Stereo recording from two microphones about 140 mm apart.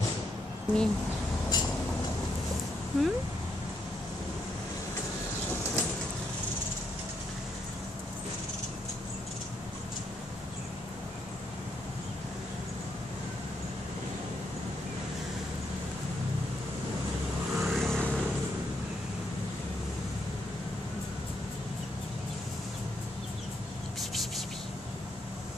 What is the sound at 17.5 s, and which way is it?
Vehicle, centre (ahead or behind).